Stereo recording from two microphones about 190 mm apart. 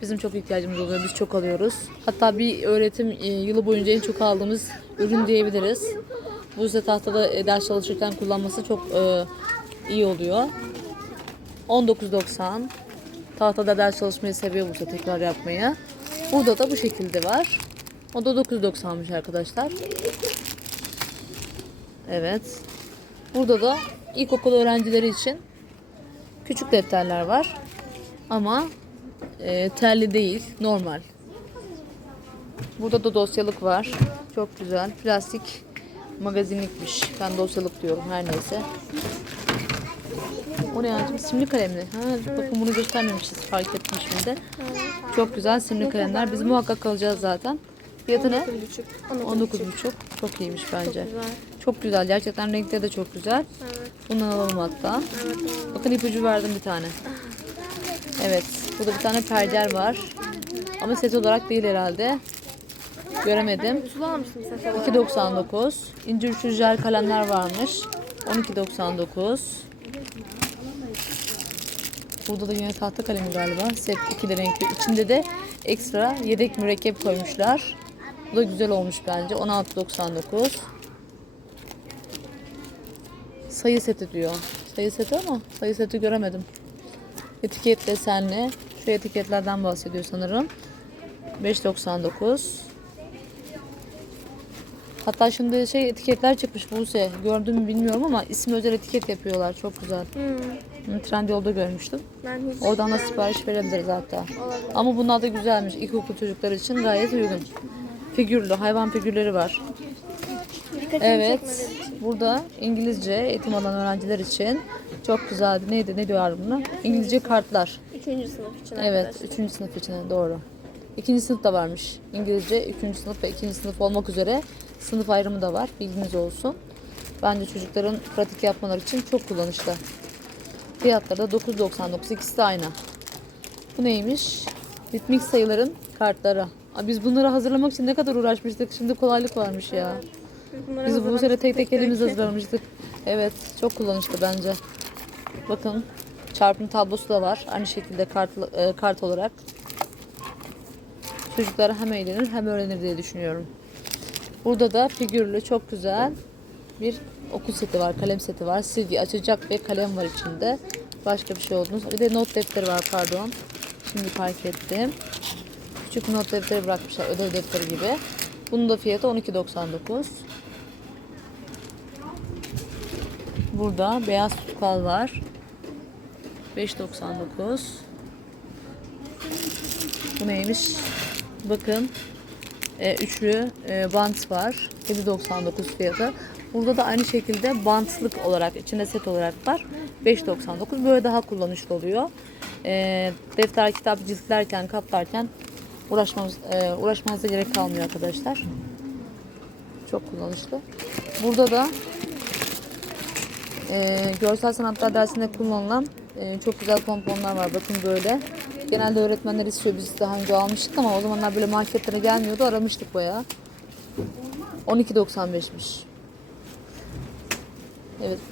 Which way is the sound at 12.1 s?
10° right (ahead or behind).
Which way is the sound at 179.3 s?
40° right (ahead or behind).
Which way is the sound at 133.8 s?
15° right (ahead or behind).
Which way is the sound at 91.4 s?
15° right (ahead or behind).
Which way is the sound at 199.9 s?
15° right (ahead or behind).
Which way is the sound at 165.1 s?
35° right (ahead or behind).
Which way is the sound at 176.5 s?
Centre (ahead or behind).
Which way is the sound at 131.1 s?
15° right (ahead or behind).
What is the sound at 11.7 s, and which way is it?
Speech, 30° right (ahead or behind).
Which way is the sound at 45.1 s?
5° right (ahead or behind).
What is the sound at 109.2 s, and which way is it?
Speech, 10° right (ahead or behind).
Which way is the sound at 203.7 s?
20° right (ahead or behind).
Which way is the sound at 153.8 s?
45° right (ahead or behind).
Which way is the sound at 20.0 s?
5° left (ahead or behind).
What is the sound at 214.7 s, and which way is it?
Speech, 20° right (ahead or behind).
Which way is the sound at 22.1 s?
15° right (ahead or behind).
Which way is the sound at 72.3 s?
15° right (ahead or behind).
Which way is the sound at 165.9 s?
15° right (ahead or behind).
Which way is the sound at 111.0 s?
20° right (ahead or behind).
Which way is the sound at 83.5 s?
15° right (ahead or behind).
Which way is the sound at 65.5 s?
15° right (ahead or behind).